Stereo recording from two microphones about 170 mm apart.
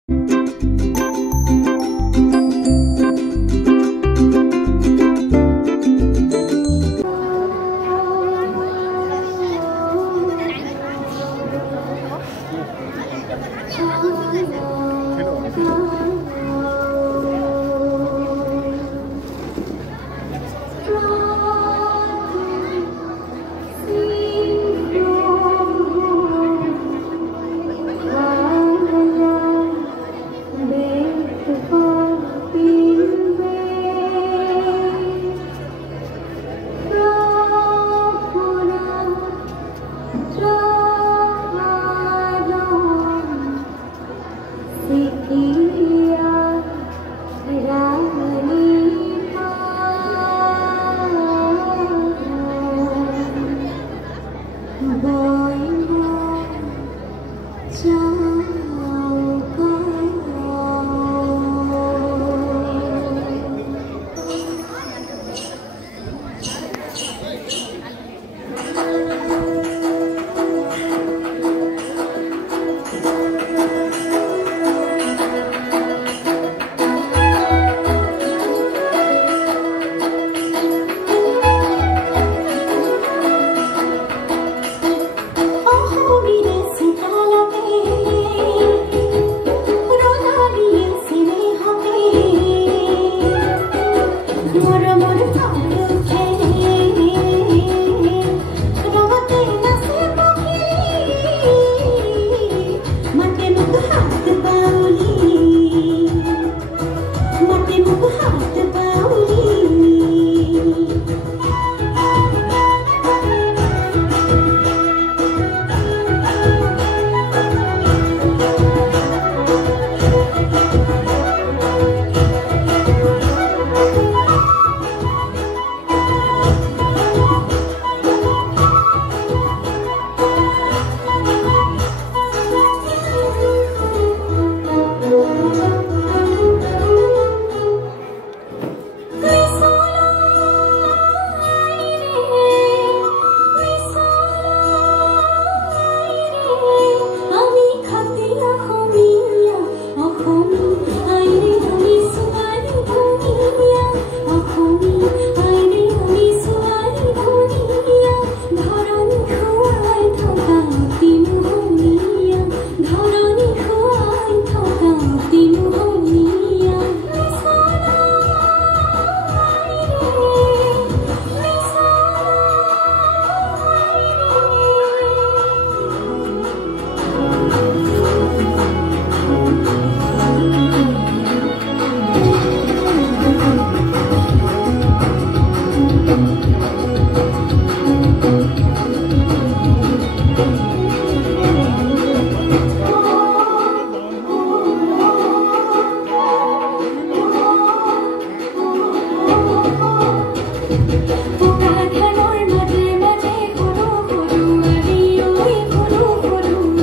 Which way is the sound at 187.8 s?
30° right (ahead or behind).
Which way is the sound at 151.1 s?
40° right (ahead or behind).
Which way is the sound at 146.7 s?
35° right (ahead or behind).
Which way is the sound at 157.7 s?
40° right (ahead or behind).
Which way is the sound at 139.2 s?
35° right (ahead or behind).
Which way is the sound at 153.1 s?
40° right (ahead or behind).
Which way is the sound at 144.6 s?
35° right (ahead or behind).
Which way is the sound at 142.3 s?
30° right (ahead or behind).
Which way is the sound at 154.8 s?
40° right (ahead or behind).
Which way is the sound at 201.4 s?
35° right (ahead or behind).